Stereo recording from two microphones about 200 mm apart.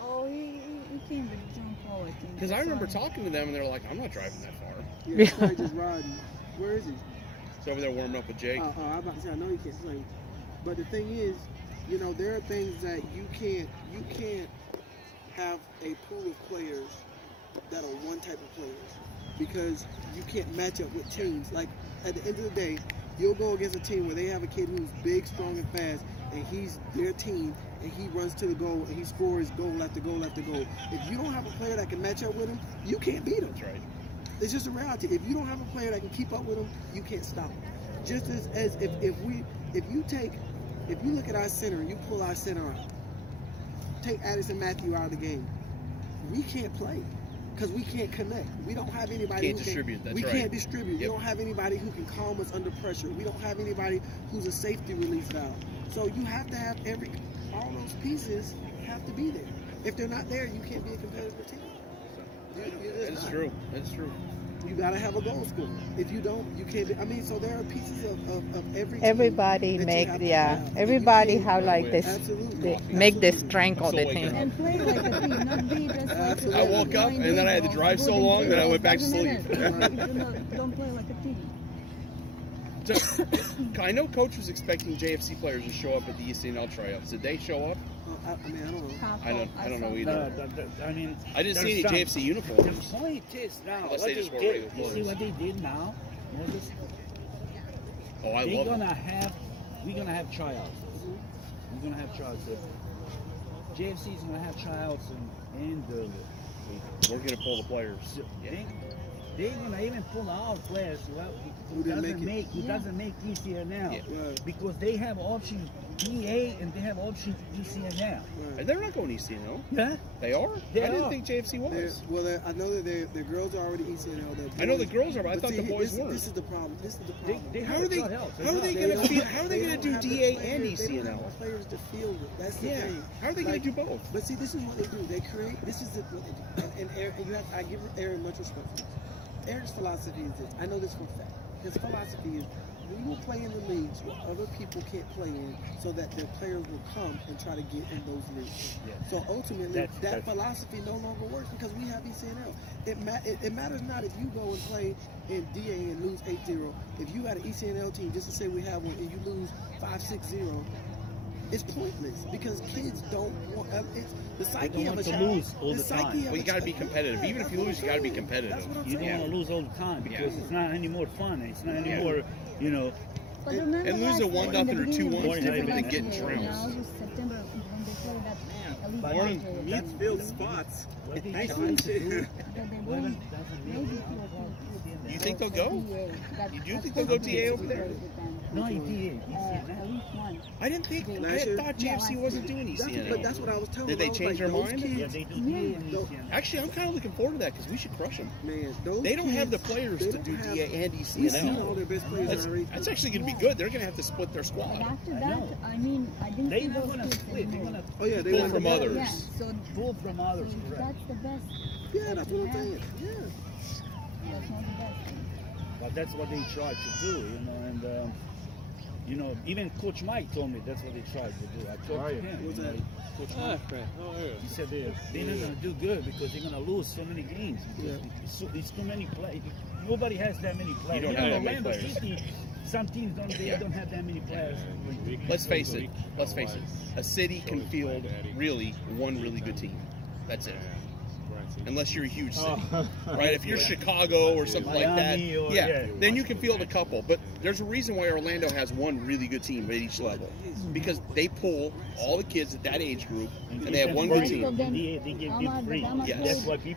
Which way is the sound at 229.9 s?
45° left (ahead or behind).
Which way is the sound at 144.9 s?
60° left (ahead or behind).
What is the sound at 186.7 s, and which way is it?
Speech, 50° left (ahead or behind).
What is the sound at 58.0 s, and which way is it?
Speech, 55° left (ahead or behind).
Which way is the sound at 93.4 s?
45° left (ahead or behind).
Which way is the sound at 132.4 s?
55° left (ahead or behind).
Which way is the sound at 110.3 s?
50° left (ahead or behind).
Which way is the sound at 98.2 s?
50° left (ahead or behind).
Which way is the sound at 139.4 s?
55° left (ahead or behind).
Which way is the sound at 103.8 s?
50° left (ahead or behind).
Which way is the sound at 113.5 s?
50° left (ahead or behind).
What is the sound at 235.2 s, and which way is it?
Speech, 50° left (ahead or behind).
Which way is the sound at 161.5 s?
60° left (ahead or behind).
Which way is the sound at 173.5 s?
55° left (ahead or behind).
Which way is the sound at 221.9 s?
50° left (ahead or behind).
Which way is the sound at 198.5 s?
55° left (ahead or behind).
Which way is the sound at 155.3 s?
55° left (ahead or behind).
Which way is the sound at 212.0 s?
55° left (ahead or behind).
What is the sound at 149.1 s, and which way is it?
Speech, 55° left (ahead or behind).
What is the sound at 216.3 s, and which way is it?
Speech, 40° left (ahead or behind).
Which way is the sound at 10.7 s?
55° left (ahead or behind).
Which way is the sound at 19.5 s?
55° left (ahead or behind).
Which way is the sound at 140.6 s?
60° left (ahead or behind).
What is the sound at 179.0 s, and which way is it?
Speech, 55° left (ahead or behind).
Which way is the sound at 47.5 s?
55° left (ahead or behind).